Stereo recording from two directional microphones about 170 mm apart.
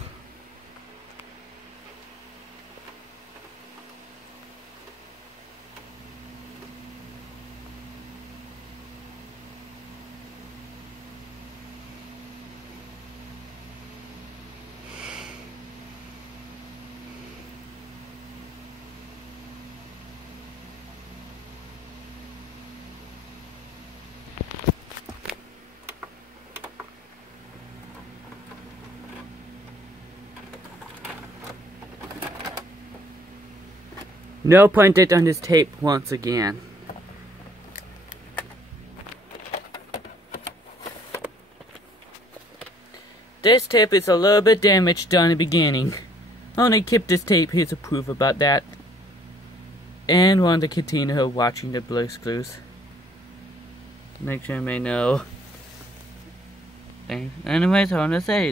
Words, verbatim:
No pun intended on his tape once again. This tape is a little bit damaged on the beginning. Only keep this tape, here's a proof about that. And want to continue watching the Blue's Clues. Make sure you may know. Anyways, I want to say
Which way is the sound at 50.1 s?
25° left (ahead or behind).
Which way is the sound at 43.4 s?
25° left (ahead or behind).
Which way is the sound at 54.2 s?
10° left (ahead or behind).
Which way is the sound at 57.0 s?
Centre (ahead or behind).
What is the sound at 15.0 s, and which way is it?
Sniff, 5° right (ahead or behind).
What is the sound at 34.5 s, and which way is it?
Speech, 10° right (ahead or behind).